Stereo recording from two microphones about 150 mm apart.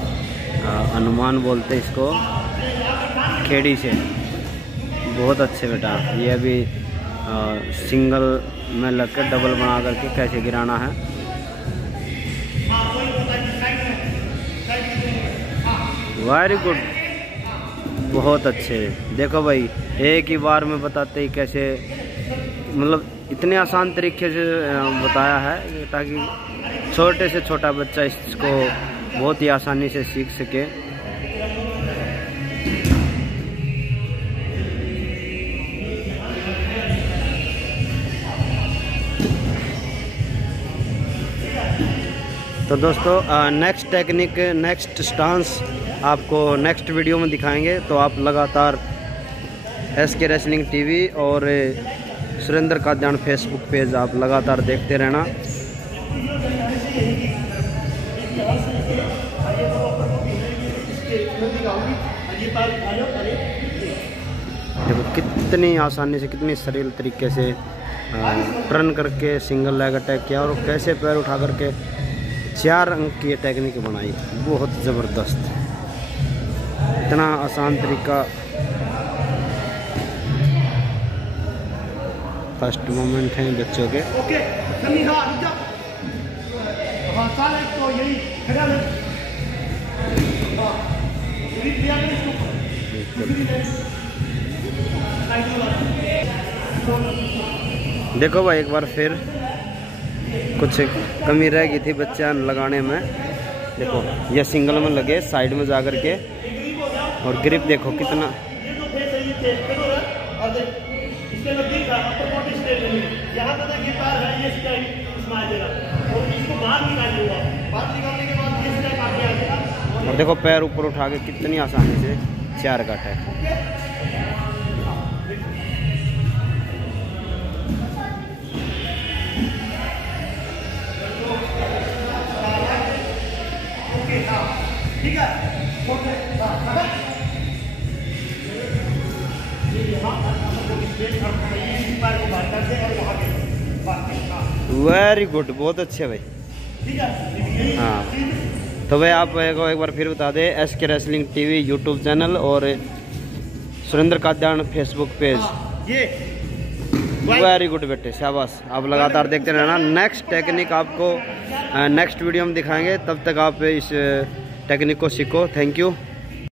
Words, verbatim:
हनुमान बोलते इसको, खेड़ी से। बहुत अच्छे बेटा। ये अभी आ, सिंगल में लग कर डबल बना करके कैसे गिराना है। वेरी गुड, बहुत अच्छे। देखो भाई, एक ही बार में बताते ही कैसे, मतलब इतने आसान तरीके से बताया है ताकि छोटे से छोटा बच्चा इसको बहुत ही आसानी से सीख सके। तो दोस्तों नेक्स्ट टेक्निक, नेक्स्ट स्टांस आपको नेक्स्ट वीडियो में दिखाएंगे। तो आप लगातार एस के रेसलिंग टीवी और सुरेंद्र काद्यान फेसबुक पेज आप लगातार देखते रहना। देखो कितनी आसानी से, कितनी सरल तरीके से टर्न करके सिंगल लेग अटैक किया और कैसे पैर उठा करके चार अंक की टेक्निक बनाई। बहुत ज़बरदस्त, इतना आसान तरीका। फर्स्ट मोमेंट हैं बच्चों के। देखो भाई, एक बार फिर कुछ कमी रह गई थी बच्चा लगाने में। देखो ये सिंगल में लगे, साइड में जा कर के, और ग्रिप देखो कितना। और देखो पैर ऊपर उठा के कितनी आसानी से चार का अटैक। ठीक है, वेरी गुड, बहुत अच्छे भाई। हाँ, तो भाई आप को एक बार फिर बता दें, एस के रेसलिंग टीवी यूट्यूब चैनल और Surendra Kadyan Facebook page. Very good बेटे, शाबाश। आप लगातार देखते रहना। नेक्स्ट टेक्निक आपको नेक्स्ट वीडियो में दिखाएंगे, तब तक आप इस टेक्निक को सीखो। Thank you.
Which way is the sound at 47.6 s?
15° left (ahead or behind).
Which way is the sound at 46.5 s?
15° left (ahead or behind).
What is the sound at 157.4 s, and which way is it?
A man's voice, 10° left (ahead or behind).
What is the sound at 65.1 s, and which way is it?
Speech, 20° left (ahead or behind).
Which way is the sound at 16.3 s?
10° left (ahead or behind).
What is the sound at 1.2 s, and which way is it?
Speech, 5° left (ahead or behind).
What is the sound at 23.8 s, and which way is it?
Speech, 10° left (ahead or behind).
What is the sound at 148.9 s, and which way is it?
A man's voice, 5° left (ahead or behind).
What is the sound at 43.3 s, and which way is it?
A man's voice, 20° left (ahead or behind).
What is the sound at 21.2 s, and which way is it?
Speech, 10° left (ahead or behind).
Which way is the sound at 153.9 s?
5° left (ahead or behind).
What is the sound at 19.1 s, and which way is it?
Speech, 15° left (ahead or behind).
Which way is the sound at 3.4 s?
15° left (ahead or behind).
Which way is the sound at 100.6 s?
20° left (ahead or behind).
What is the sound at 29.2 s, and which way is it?
Speech, 10° left (ahead or behind).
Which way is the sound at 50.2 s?
10° left (ahead or behind).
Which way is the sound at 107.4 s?
10° left (ahead or behind).